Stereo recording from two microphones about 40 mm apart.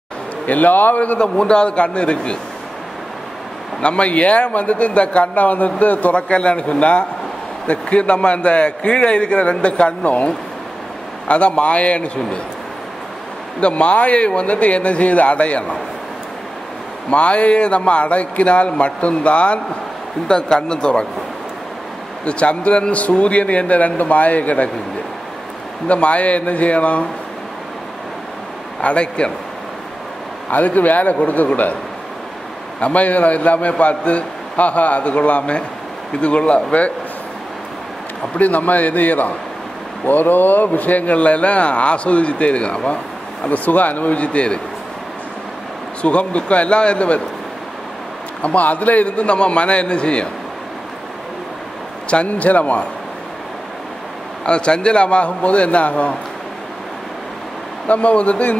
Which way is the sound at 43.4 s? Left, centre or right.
Left.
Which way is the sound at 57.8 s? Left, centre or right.
Left.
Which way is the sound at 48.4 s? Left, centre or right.
Left.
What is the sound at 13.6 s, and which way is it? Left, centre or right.
A man's voice, left.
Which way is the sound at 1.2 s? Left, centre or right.
Left.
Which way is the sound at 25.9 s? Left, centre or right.
Left.